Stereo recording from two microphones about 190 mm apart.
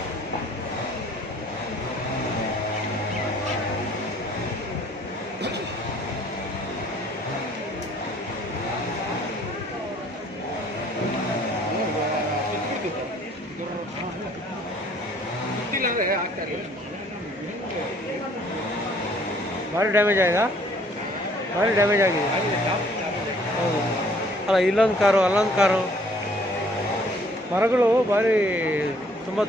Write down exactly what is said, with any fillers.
ಭಾರಿ ಡ್ಯಾಮೇಜ್ ಆಯ್ತಾ? ಭಾರಿ ಡ್ಯಾಮೇಜ್ ಆಗಿದೆ. ಹೌದು ಅಲ್ಲ, ಇಲ್ಲೊಂದು ಕಾರು ಅಲ್ಲೊಂದು ಕಾರು, ಮರಗಳು ಭಾರಿ ತುಂಬ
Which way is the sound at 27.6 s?
10° right (ahead or behind).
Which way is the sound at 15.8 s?
45° right (ahead or behind).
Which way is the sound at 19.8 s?
10° right (ahead or behind).